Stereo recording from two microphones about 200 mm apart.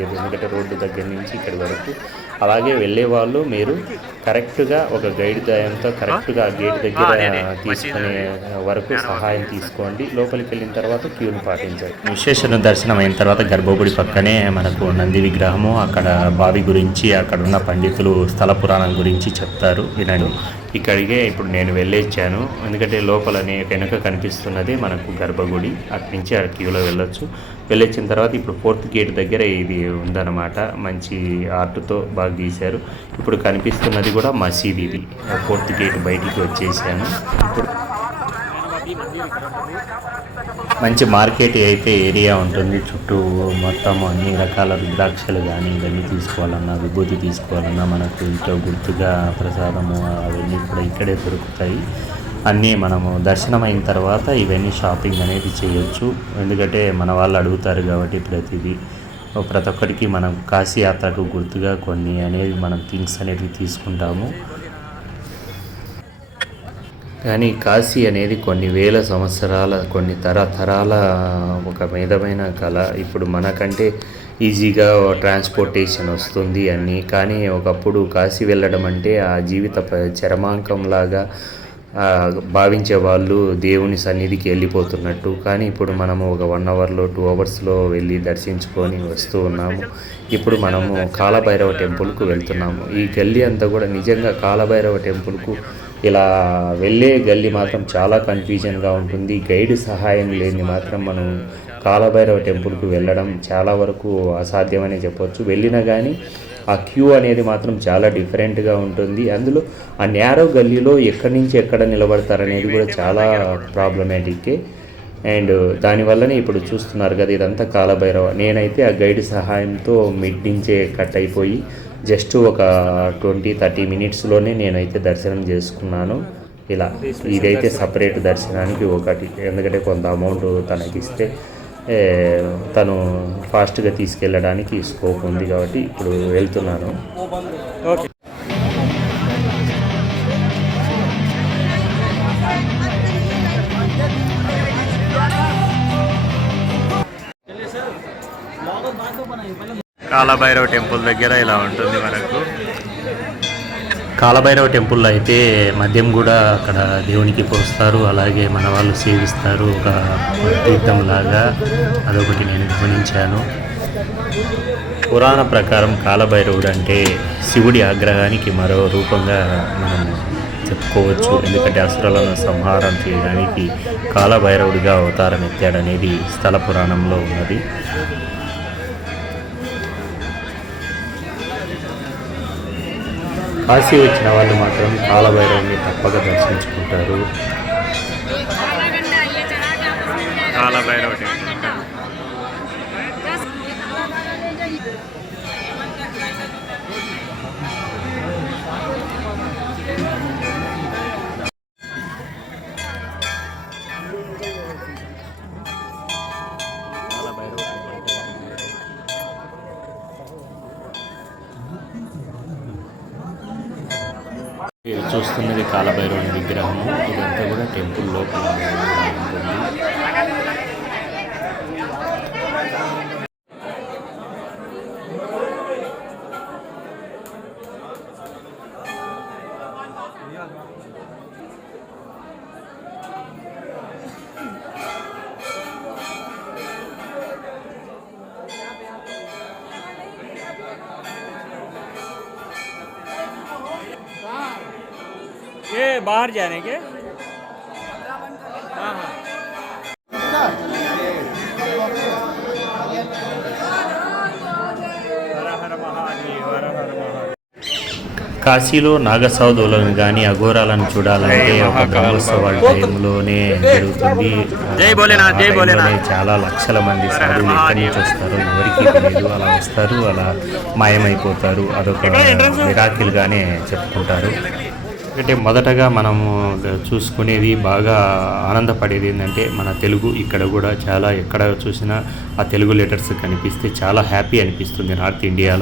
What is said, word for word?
ఎందుకంటే రోడ్డు దగ్గర నుంచి ఇక్కడి వరకు. అలాగే వెళ్ళే వాళ్ళు మీరు కరెక్ట్గా ఒక గైడ్ సాయంతో కరెక్ట్గా గేట్ దగ్గర తీసుకునే వరకు సహాయం తీసుకోండి. లోపలికి వెళ్ళిన తర్వాత క్యూని పాటించాలి. విశ్వేశ్వర దర్శనం అయిన తర్వాత గర్భగుడి పక్కనే మనకు నంది విగ్రహము, అక్కడ బావి గురించి అక్కడ ఉన్న పండితులు స్థల పురాణం గురించి చెప్తారు, వినండి. ఇక్కడికే ఇప్పుడు నేను వెళ్ళొచ్చాను, ఎందుకంటే లోపల వెనుక కనిపిస్తున్నది మనకు గర్భగుడి. అటు నుంచి ఆ క్యూలో వెళ్ళొచ్చు. వెళ్ళొచ్చిన తర్వాత ఇప్పుడు ఫోర్త్ గేట్ దగ్గర ఇది ఉందన్నమాట, మంచి ఆర్ట్తో బాగా గీశారు. ఇప్పుడు కనిపిస్తున్నది కూడా మసీద్. ఇది ఫోర్త్ గేట్ బయటికి వచ్చేసాను. ఇప్పుడు మంచి మార్కెట్ అయితే ఏరియా ఉంటుంది, చుట్టూ మొత్తం అన్ని రకాల రుద్రాక్షలు కానీ ఇవన్నీ తీసుకోవాలన్నా, విభూతి తీసుకోవాలన్నా, మనకు ఇంట్లో గుర్తుగా ప్రసాదము అవన్నీ కూడా ఇక్కడే దొరుకుతాయి. అన్నీ మనము దర్శనం అయిన తర్వాత ఇవన్నీ షాపింగ్ అనేది చేయొచ్చు, ఎందుకంటే మన వాళ్ళు అడుగుతారు కాబట్టి ప్రతిదీ ప్రతి ఒక్కరికి మనం కాశీ యాత్రకు గుర్తుగా కొన్ని అనేది మనం థింగ్స్ అనేవి తీసుకుంటాము. కానీ కాశీ అనేది కొన్ని వేల సంవత్సరాల కొన్ని తరతరాల ఒక మేధమైన కళ. ఇప్పుడు మనకంటే ఈజీగా ట్రాన్స్పోర్టేషన్ వస్తుంది అన్నీ, కానీ ఒకప్పుడు కాశీ వెళ్ళడం అంటే ఆ జీవిత చరమాంకంలాగా భావించే వాళ్ళు దేవుని సన్నిధికి వెళ్ళిపోతున్నట్టు. కానీ ఇప్పుడు మనము ఒక వన్ అవర్లో టూ అవర్స్లో వెళ్ళి దర్శించుకొని వస్తూ ఉన్నాము. ఇప్పుడు మనము కాలభైరవ టెంపుల్కు వెళ్తున్నాము. ఈ గల్లీ అంతా కూడా నిజంగా కాలభైరవ టెంపుల్కు ఇలా వెళ్ళే గల్లీ మాత్రం చాలా కన్ఫ్యూజన్గా ఉంటుంది. గైడ్ సహాయం లేని మాత్రం మనం కాలభైరవ టెంపుల్కు వెళ్ళడం చాలా వరకు అసాధ్యమనే చెప్పవచ్చు. వెళ్ళినా కానీ ఆ క్యూ అనేది మాత్రం చాలా డిఫరెంట్గా ఉంటుంది. అందులో ఆ నేరో గల్లీలో ఎక్కడి నుంచి ఎక్కడ నిలబడతారనేది కూడా చాలా ప్రాబ్లమేటిక్కే. అండ్ దానివల్లనే ఇప్పుడు చూస్తున్నారు కదా ఇదంతా కాలభైరవ. నేనైతే ఆ గైడ్ సహాయంతో మిడ్ నుంచే కట్ అయిపోయి జస్ట్ ఒక ట్వంటీ థర్టీ మినిట్స్లోనే నేనైతే దర్శనం చేసుకున్నాను. ఇలా ఇదైతే సపరేట్ దర్శనానికి ఒకటి, ఎందుకంటే కొంత అమౌంట్ తనకిస్తే తను ఫాస్ట్గా తీసుకెళ్ళడానికి స్కోప్ ఉంది కాబట్టి ఇప్పుడు వెళ్తున్నాను. కాలభైరవ టెంపుల్ దగ్గర ఇలా ఉంటుంది మనకు. కాలభైరవ టెంపుల్లో అయితే మద్యం కూడా అక్కడ దేవునికి పోస్తారు, అలాగే మన వాళ్ళు సేవిస్తారు ఒక తీర్థంలాగా. అదొకటి నేను గమనించాను. పురాణ ప్రకారం కాలభైరవుడు అంటే శివుడి ఆగ్రహానికి మరో రూపంగా మనం చెప్పుకోవచ్చు, ఎందుకంటే అసురులను సంహారం చేయడానికి కాలభైరవుడిగా అవతారం ఎత్తాడనేది స్థల పురాణంలో ఉన్నది. కాశీ వచ్చిన వాళ్ళు మాత్రం కాలభైరవుని తప్పక దర్శించుకుంటారు. కాలభైరవ మీరు చూస్తున్నది కాలభైరవుని విగ్రహము. ఇదంతా కూడా టెంపుల్ లోపల ఉంటుంది. ये बाहर जाने के हाँ हाँ కాశీలో నాగసాధువులను కానీ అఘోరాలను చూడాలంటే ఒక బ్రహ్మోత్సవాల టైంలోనే జరుగుతుంది. చాలా లక్షల మంది సాధువులు ఎక్కడి నుంచి వస్తారో ఎవరికి తెలియదు. అలా వస్తారు, అలా మాయమైపోతారు. అదొక మిరాకిల్గానే చెప్పుకుంటారు. అంటే మొదటగా మనము చూసుకునేది బాగా ఆనందపడేది ఏంటంటే మన తెలుగు. ఇక్కడ కూడా చాలా ఎక్కడ చూసినా ఆ తెలుగు లెటర్స్ కనిపిస్తే చాలా హ్యాపీ అనిపిస్తుంది నార్త్ ఇండియాలో.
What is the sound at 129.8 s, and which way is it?
A man's voice, 15° right (ahead or behind).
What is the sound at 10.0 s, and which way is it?
A man's voice, centre (ahead or behind).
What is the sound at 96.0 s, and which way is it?
Speech, 15° right (ahead or behind).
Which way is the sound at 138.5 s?
Centre (ahead or behind).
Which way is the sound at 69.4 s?
10° right (ahead or behind).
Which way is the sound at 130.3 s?
Centre (ahead or behind).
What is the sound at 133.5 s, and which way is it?
A man's voice, 10° right (ahead or behind).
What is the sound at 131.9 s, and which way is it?
A man's voice, 10° right (ahead or behind).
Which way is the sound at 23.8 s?
5° right (ahead or behind).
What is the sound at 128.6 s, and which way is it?
A man's voice, centre (ahead or behind).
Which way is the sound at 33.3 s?
Centre (ahead or behind).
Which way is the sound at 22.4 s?
Centre (ahead or behind).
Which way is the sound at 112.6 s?
15° left (ahead or behind).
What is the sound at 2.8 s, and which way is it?
Speech, centre (ahead or behind).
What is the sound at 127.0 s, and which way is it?
A man's voice, centre (ahead or behind).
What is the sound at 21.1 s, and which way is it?
Speech, centre (ahead or behind).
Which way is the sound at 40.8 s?
10° right (ahead or behind).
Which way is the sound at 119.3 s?
10° right (ahead or behind).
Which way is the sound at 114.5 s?
10° right (ahead or behind).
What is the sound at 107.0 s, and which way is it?
Speech, 10° right (ahead or behind).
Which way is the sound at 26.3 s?
5° right (ahead or behind).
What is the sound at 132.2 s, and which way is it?
A man's voice, centre (ahead or behind).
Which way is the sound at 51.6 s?
20° right (ahead or behind).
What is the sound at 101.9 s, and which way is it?
Speech, 10° right (ahead or behind).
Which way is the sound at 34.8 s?
Centre (ahead or behind).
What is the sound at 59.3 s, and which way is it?
Speech, 15° right (ahead or behind).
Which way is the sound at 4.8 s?
Centre (ahead or behind).